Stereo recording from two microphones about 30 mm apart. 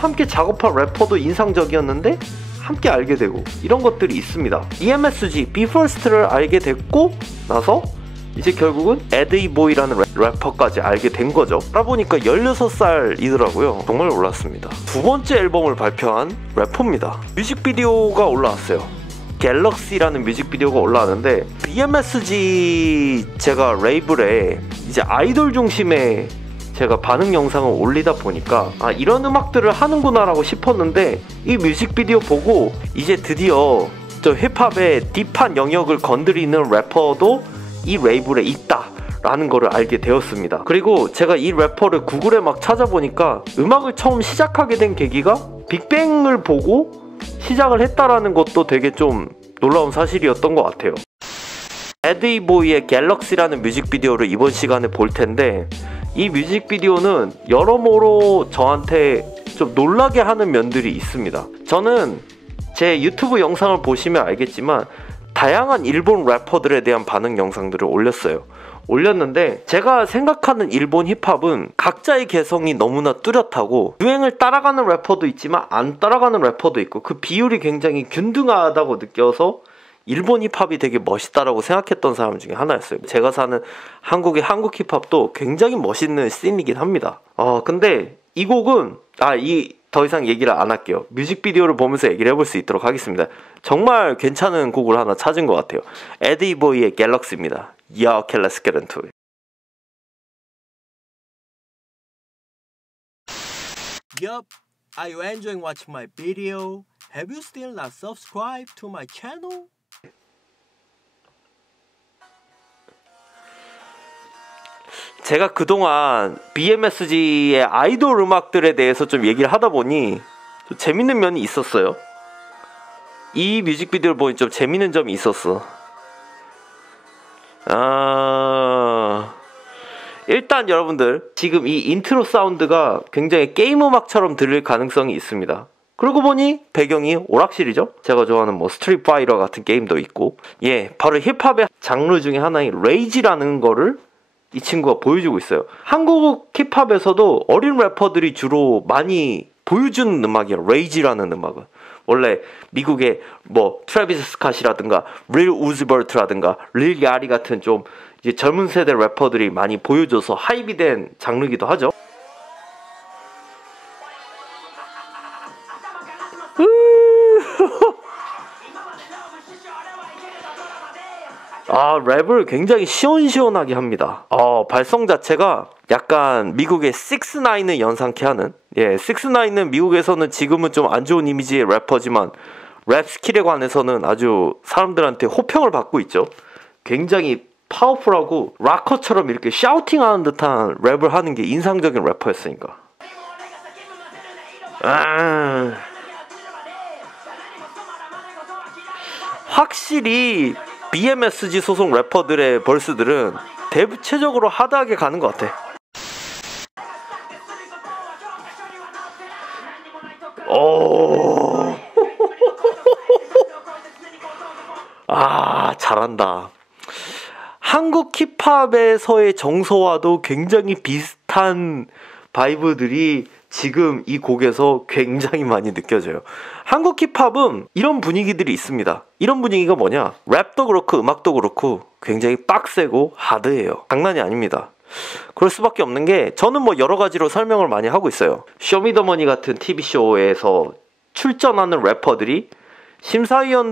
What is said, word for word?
함께 작업한 래퍼도 인상적이었는데 함께 알게 되고 이런 것들이 있습니다. 이엠에스지, 비퍼스트를 알게 됐고 나서 이제 결국은 에드이보이라는 래퍼까지 알게 된 거죠. 알아보니까 열여섯 살이더라고요. 정말 놀랐습니다. 두 번째 앨범을 발표한 래퍼입니다. 뮤직비디오가 올라왔어요. 갤럭시라는 뮤직비디오가 올라왔는데 이엠에스지 제가 레이블에 이제 아이돌 중심의 제가 반응 영상을 올리다 보니까 아 이런 음악들을 하는구나 라고 싶었는데 이 뮤직비디오 보고 이제 드디어 저 힙합의 딥한 영역을 건드리는 래퍼도 이 레이블에 있다 라는 거를 알게 되었습니다. 그리고 제가 이 래퍼를 구글에 막 찾아보니까 음악을 처음 시작하게 된 계기가 빅뱅을 보고 시작을 했다라는 것도 되게 좀 놀라운 사실이었던 것 같아요. 에드이보이의 갤럭시라는 뮤직비디오를 이번 시간에 볼 텐데 이 뮤직비디오는 여러모로 저한테 좀 놀라게 하는 면들이 있습니다. 저는 제 유튜브 영상을 보시면 알겠지만 다양한 일본 래퍼들에 대한 반응 영상들을 올렸어요. 올렸는데 제가 생각하는 일본 힙합은 각자의 개성이 너무나 뚜렷하고 유행을 따라가는 래퍼도 있지만 안 따라가는 래퍼도 있고 그 비율이 굉장히 균등하다고 느껴서 일본 힙합이 되게 멋있다라고 생각했던 사람 중에 하나였어요. 제가 사는 한국의 한국 힙합도 굉장히 멋있는 씬이긴 합니다. 어, 근데 이 곡은 아, 이 더 이상 얘기를 안 할게요. 뮤직비디오를 보면서 얘기를 해볼 수 있도록 하겠습니다. 정말 괜찮은 곡을 하나 찾은 것 같아요. 에드이보이의 갤럭시입니다. Yeah, okay, let's get into it. Yup, are you enjoying watching my video? Have you still not subscribed to my channel? 제가 그동안 비엠에스지의 아이돌 음악들에 대해서 좀 얘기를 하다 보니 좀 재밌는 면이 있었어요. 이 뮤직비디오를 보니 좀 재밌는 점이 있었어. 아... 일단 여러분들 지금 이 인트로 사운드가 굉장히 게임 음악처럼 들릴 가능성이 있습니다. 그러고 보니 배경이 오락실이죠. 제가 좋아하는 뭐 스트리트 파이터 같은 게임도 있고 예, 바로 힙합의 장르 중에 하나인 레이지라는 거를 이 친구가 보여주고 있어요. 한국 힙합에서도 어린 래퍼들이 주로 많이 보여주는 음악이에요. 레이지라는 음악은 원래 미국의 뭐 트래비스 스캇이라든가 릴 우즈 버트라든가 릴 야리 같은 좀 이제 젊은 세대 래퍼들이 많이 보여줘서 하이비 된 장르기도 하죠. 아, 랩을 굉장히 시원시원하게 합니다. 어, 발성 자체가 약간 미국의 식스나인을 연상케 하는 예, 식스나인은 미국에서는 지금은 좀 안 좋은 이미지의 래퍼지만 랩 스킬에 관해서는 아주 사람들한테 호평을 받고 있죠. 굉장히 파워풀하고 락커처럼 이렇게 샤우팅하는 듯한 랩을 하는 게 인상적인 래퍼였으니까. 아... 확실히 비엠에스지 소속 래퍼들의 벌스들은 대체적으로 하드하게 가는 것 같아. 오. 아, 잘한다. 한국 힙합에서의 정서와도 굉장히 비슷한 바이브들이 지금 이 곡에서 굉장히 많이 느껴져요. 한국 힙합은 이런 분위기들이 있습니다. 이런 분위기가 뭐냐? 랩도 그렇고 음악도 그렇고 굉장히 빡세고 하드해요. 장난이 아닙니다. 그럴 수밖에 없는 게 저는 뭐 여러 가지로 설명을 많이 하고 있어요. 쇼미더머니 같은 티비쇼에서 출전하는 래퍼들이 심사위원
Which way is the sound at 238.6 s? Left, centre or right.
Right.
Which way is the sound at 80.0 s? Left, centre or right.
Centre.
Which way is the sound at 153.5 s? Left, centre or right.
Right.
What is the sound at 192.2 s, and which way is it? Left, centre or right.
Speech, right.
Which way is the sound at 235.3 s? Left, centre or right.
Centre.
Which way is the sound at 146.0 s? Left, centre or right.
Right.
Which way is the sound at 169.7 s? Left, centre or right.
Centre.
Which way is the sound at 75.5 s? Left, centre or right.
Right.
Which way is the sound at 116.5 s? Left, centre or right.
Right.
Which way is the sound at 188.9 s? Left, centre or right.
Right.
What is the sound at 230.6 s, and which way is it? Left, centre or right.
Speech, centre.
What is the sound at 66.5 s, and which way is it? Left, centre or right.
Speech, centre.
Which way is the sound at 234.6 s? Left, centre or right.
Right.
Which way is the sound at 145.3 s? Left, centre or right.
Right.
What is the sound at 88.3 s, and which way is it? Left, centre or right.
Speech, right.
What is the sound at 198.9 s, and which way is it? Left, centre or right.
Music, right.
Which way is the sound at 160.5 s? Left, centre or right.
Centre.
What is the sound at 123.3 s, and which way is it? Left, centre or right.
Speech, centre.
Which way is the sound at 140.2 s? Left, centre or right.
Centre.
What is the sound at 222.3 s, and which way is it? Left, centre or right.
A man's voice, right.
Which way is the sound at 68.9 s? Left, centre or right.
Right.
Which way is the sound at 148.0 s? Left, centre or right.
Centre.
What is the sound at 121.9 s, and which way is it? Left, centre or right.
Music, centre.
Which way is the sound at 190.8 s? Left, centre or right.
Centre.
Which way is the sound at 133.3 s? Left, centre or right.
Right.